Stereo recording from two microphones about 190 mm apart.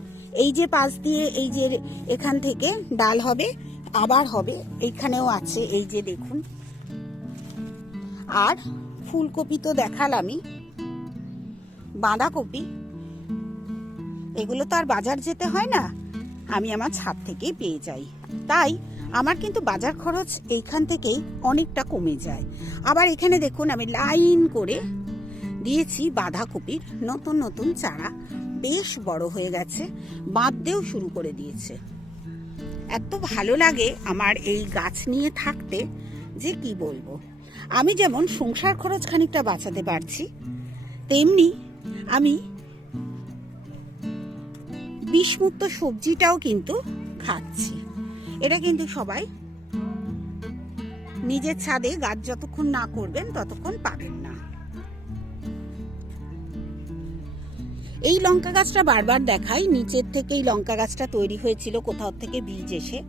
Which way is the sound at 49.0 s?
15° right (ahead or behind).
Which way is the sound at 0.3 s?
15° left (ahead or behind).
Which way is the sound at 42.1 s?
30° right (ahead or behind).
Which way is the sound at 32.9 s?
Centre (ahead or behind).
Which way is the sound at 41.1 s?
30° right (ahead or behind).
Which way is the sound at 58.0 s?
20° right (ahead or behind).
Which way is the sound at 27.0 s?
15° left (ahead or behind).